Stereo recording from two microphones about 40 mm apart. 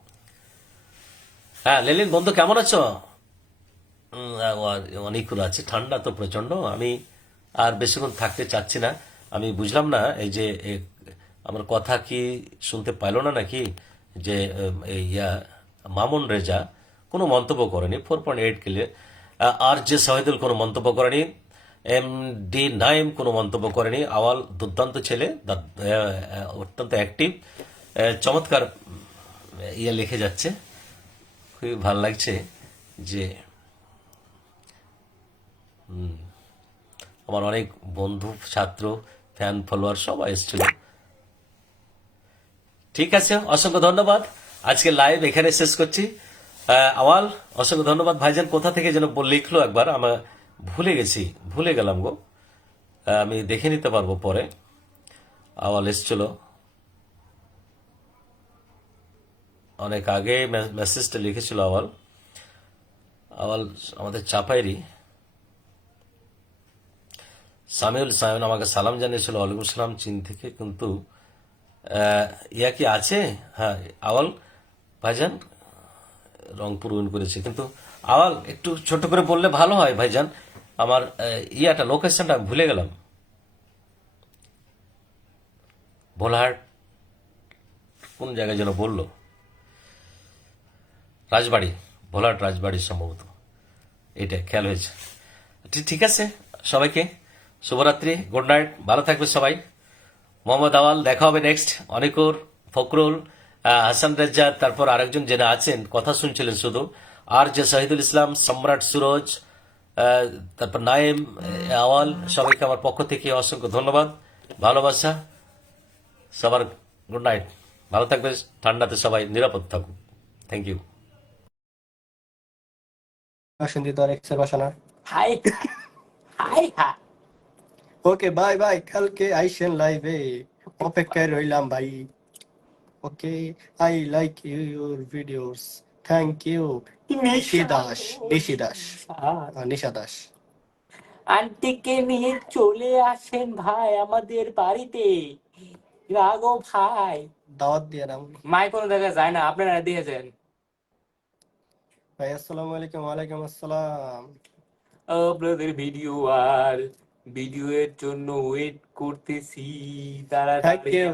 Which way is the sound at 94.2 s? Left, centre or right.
Right.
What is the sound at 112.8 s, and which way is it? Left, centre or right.
Speech, right.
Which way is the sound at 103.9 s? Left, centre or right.
Right.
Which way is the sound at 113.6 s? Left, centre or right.
Centre.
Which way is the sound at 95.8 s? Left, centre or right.
Right.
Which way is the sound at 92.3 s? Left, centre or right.
Right.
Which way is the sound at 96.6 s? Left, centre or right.
Right.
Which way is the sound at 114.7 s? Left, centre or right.
Right.